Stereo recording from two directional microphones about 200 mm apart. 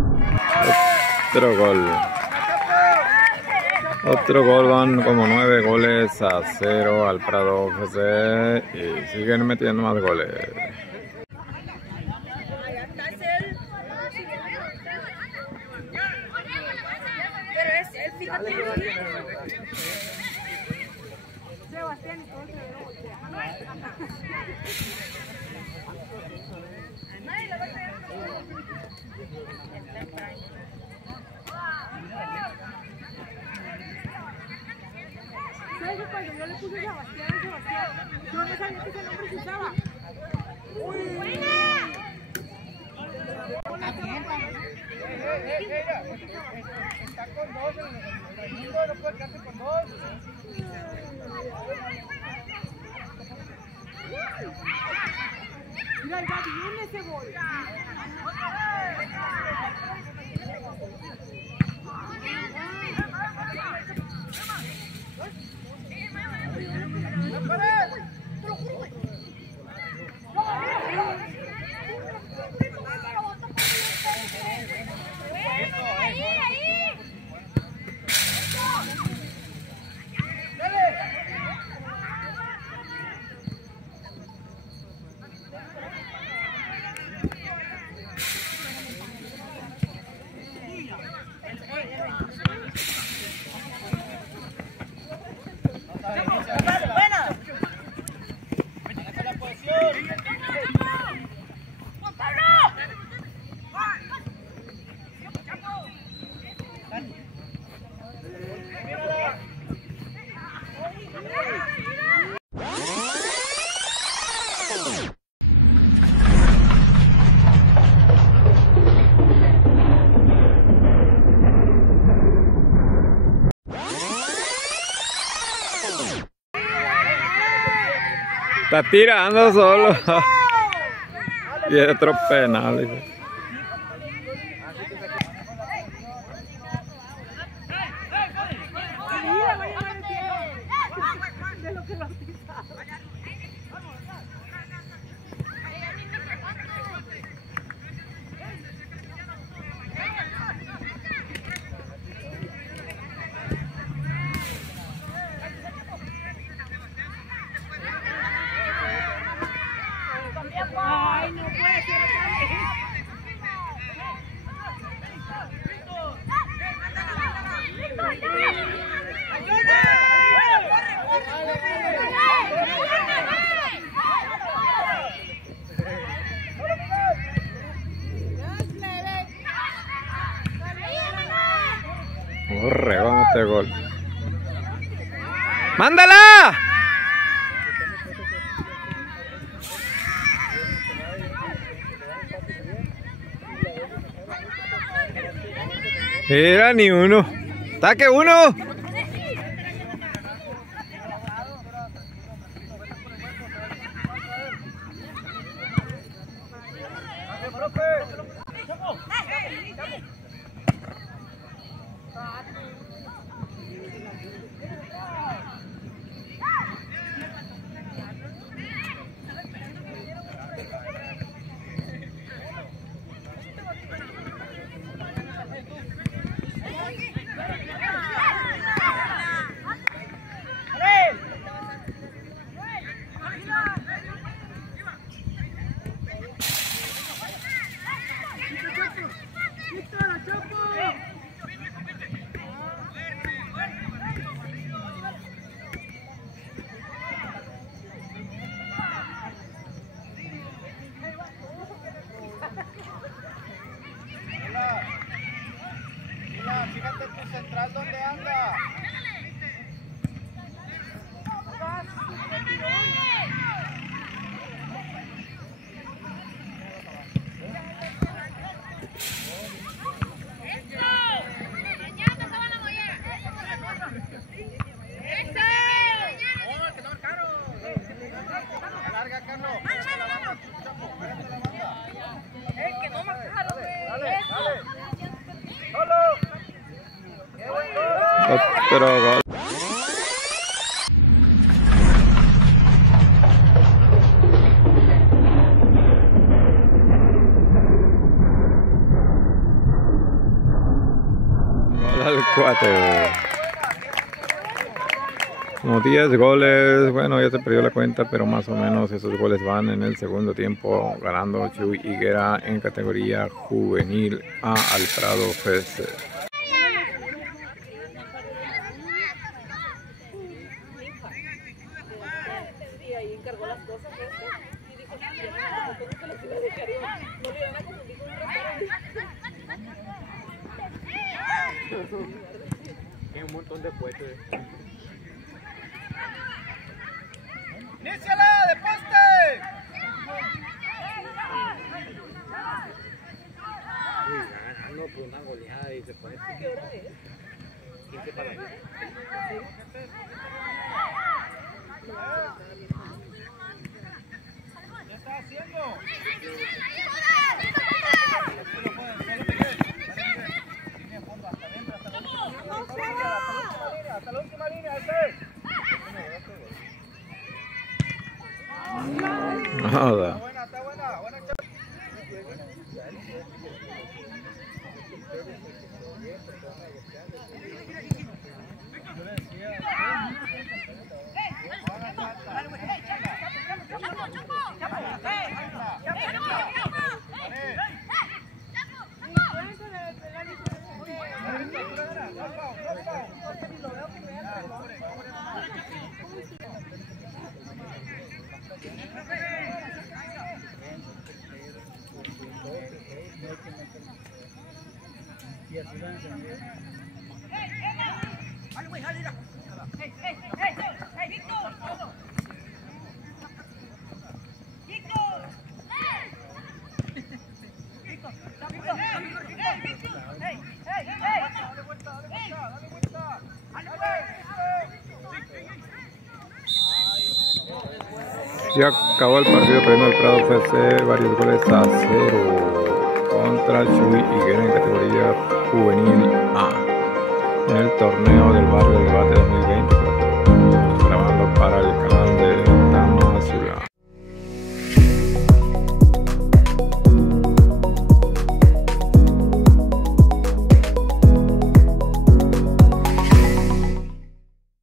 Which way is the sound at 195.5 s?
45° left (ahead or behind).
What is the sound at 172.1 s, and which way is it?
Run, 5° left (ahead or behind).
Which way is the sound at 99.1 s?
50° right (ahead or behind).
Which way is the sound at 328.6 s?
10° right (ahead or behind).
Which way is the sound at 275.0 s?
50° left (ahead or behind).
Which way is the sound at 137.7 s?
40° left (ahead or behind).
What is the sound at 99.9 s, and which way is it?
Run, 45° left (ahead or behind).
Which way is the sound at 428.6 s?
Centre (ahead or behind).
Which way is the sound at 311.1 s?
Centre (ahead or behind).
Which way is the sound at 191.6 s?
50° left (ahead or behind).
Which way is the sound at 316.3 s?
55° left (ahead or behind).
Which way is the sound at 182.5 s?
5° right (ahead or behind).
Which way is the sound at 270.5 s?
45° left (ahead or behind).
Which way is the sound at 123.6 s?
Centre (ahead or behind).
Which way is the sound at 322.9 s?
30° left (ahead or behind).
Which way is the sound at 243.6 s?
10° left (ahead or behind).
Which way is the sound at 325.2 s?
30° left (ahead or behind).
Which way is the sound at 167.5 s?
5° right (ahead or behind).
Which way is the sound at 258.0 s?
45° right (ahead or behind).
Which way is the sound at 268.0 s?
55° right (ahead or behind).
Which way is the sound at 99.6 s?
40° right (ahead or behind).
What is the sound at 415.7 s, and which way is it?
Horse, 20° left (ahead or behind).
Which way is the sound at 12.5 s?
60° right (ahead or behind).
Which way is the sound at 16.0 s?
Centre (ahead or behind).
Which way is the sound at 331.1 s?
Centre (ahead or behind).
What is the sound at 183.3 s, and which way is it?
Fowl, centre (ahead or behind).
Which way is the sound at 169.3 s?
65° right (ahead or behind).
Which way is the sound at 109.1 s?
30° right (ahead or behind).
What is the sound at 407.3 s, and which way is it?
Vehicle, 40° left (ahead or behind).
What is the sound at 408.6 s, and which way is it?
Music, centre (ahead or behind).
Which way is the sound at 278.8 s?
60° right (ahead or behind).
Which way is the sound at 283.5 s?
25° right (ahead or behind).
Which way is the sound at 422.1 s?
25° left (ahead or behind).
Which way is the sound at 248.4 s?
30° left (ahead or behind).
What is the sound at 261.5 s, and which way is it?
Vehicle, 15° left (ahead or behind).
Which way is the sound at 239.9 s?
60° right (ahead or behind).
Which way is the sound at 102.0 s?
60° right (ahead or behind).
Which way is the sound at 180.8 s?
20° left (ahead or behind).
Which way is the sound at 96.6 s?
20° right (ahead or behind).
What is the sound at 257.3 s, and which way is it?
Vehicle, 40° right (ahead or behind).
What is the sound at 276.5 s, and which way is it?
Vehicle, 60° right (ahead or behind).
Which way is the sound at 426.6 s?
30° left (ahead or behind).